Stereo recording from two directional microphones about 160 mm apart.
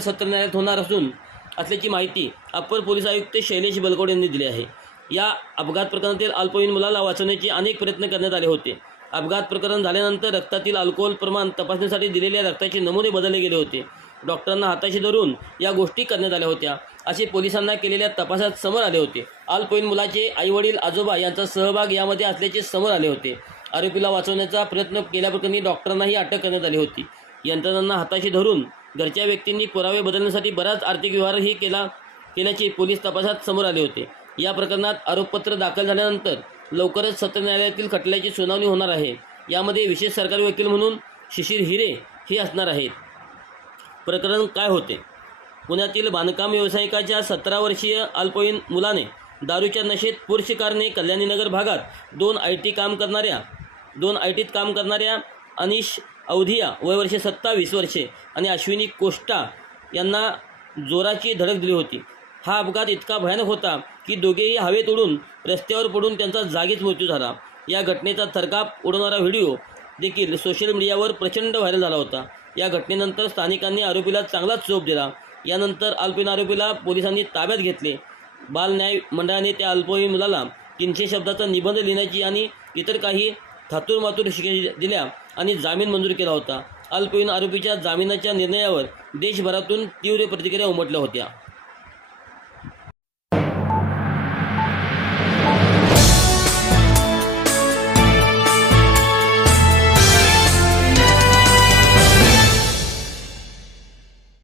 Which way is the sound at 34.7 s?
20° right (ahead or behind).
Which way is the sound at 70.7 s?
20° right (ahead or behind).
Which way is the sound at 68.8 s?
15° right (ahead or behind).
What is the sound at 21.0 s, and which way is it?
A man's voice, 20° right (ahead or behind).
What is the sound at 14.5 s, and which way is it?
A man's voice, 15° right (ahead or behind).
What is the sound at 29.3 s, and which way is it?
Speech, 20° left (ahead or behind).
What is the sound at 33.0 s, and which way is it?
A man's voice, 20° right (ahead or behind).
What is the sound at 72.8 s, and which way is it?
A man's voice, 20° right (ahead or behind).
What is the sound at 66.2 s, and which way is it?
A man's voice, 20° right (ahead or behind).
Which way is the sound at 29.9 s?
20° right (ahead or behind).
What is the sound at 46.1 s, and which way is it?
A man's voice, 20° right (ahead or behind).